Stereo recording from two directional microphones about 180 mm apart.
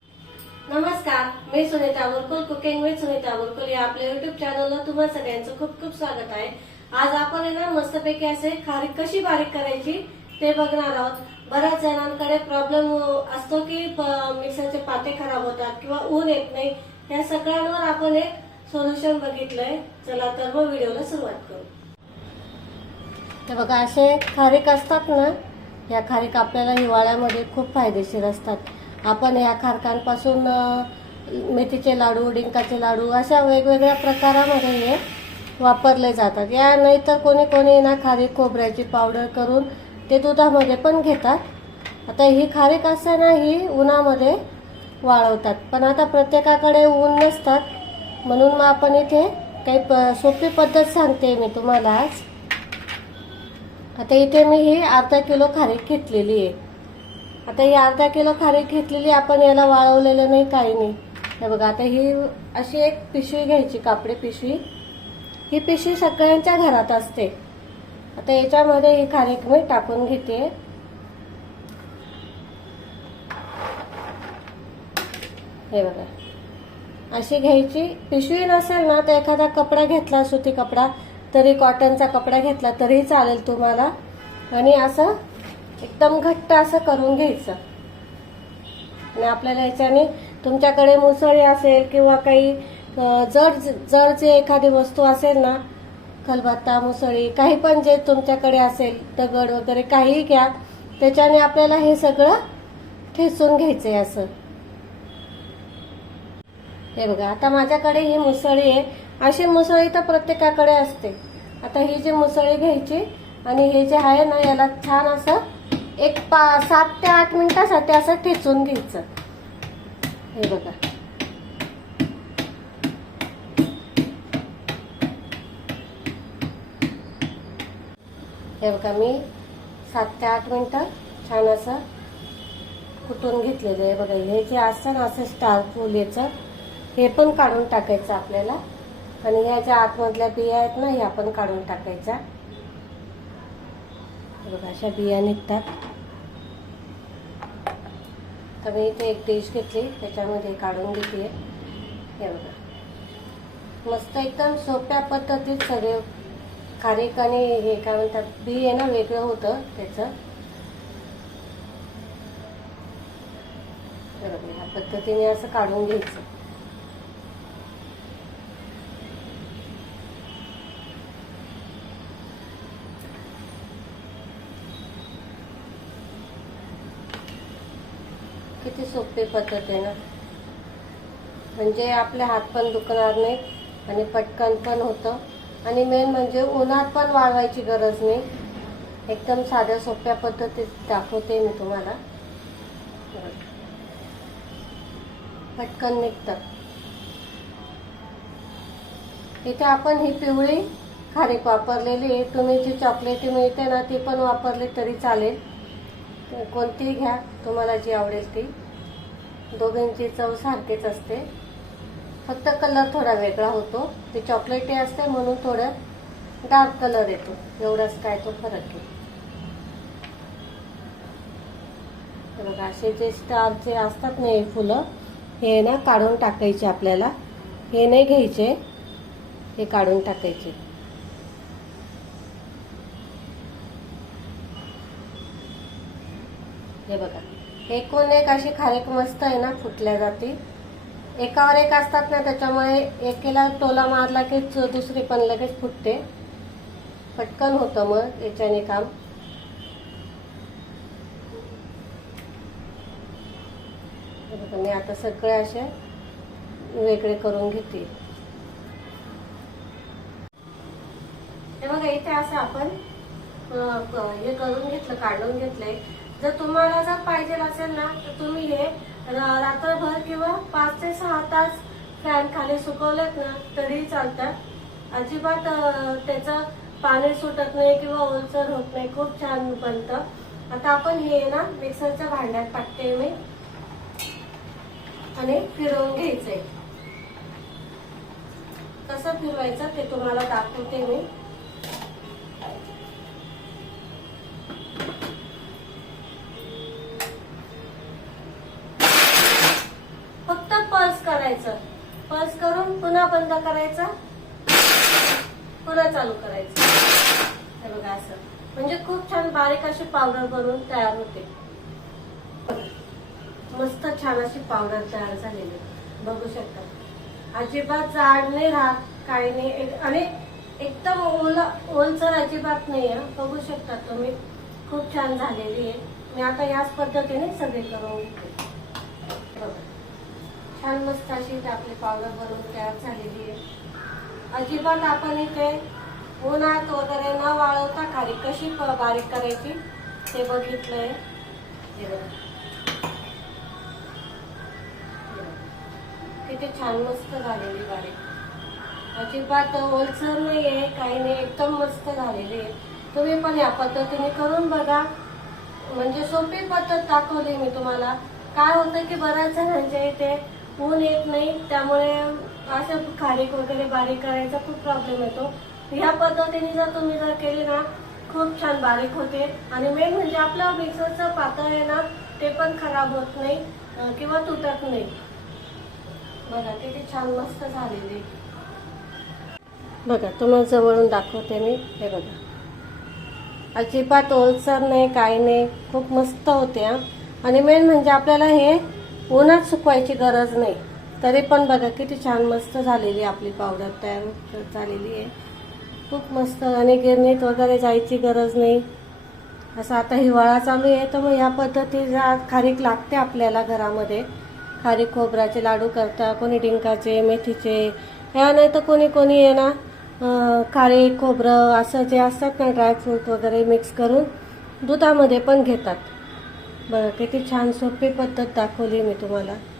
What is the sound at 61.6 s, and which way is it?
A woman's voice, 45° left (ahead or behind).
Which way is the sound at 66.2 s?
50° left (ahead or behind).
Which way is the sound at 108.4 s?
40° left (ahead or behind).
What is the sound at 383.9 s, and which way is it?
A woman's voice, 5° right (ahead or behind).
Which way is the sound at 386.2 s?
5° right (ahead or behind).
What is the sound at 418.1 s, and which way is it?
Speech, centre (ahead or behind).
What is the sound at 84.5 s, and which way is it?
A woman's voice, 35° left (ahead or behind).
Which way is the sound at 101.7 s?
45° left (ahead or behind).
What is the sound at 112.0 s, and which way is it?
A woman's voice, 30° left (ahead or behind).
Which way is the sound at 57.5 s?
35° left (ahead or behind).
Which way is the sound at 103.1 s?
25° left (ahead or behind).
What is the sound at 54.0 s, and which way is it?
A woman's voice, 25° left (ahead or behind).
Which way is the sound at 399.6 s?
Centre (ahead or behind).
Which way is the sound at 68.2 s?
30° left (ahead or behind).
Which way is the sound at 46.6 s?
30° left (ahead or behind).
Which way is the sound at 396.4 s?
Centre (ahead or behind).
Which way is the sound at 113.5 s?
25° left (ahead or behind).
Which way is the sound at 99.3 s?
25° left (ahead or behind).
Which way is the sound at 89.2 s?
30° left (ahead or behind).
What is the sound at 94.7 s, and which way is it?
A woman's voice, 50° left (ahead or behind).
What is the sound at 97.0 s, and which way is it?
A woman's voice, 35° left (ahead or behind).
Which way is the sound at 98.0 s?
30° left (ahead or behind).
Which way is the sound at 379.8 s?
Centre (ahead or behind).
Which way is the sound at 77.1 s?
40° left (ahead or behind).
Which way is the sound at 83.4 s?
55° left (ahead or behind).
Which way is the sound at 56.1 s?
30° left (ahead or behind).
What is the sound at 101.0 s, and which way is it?
Child singing, 25° left (ahead or behind).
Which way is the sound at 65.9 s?
35° left (ahead or behind).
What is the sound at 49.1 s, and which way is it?
A woman's voice, 25° left (ahead or behind).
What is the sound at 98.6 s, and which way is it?
A woman's voice, 50° left (ahead or behind).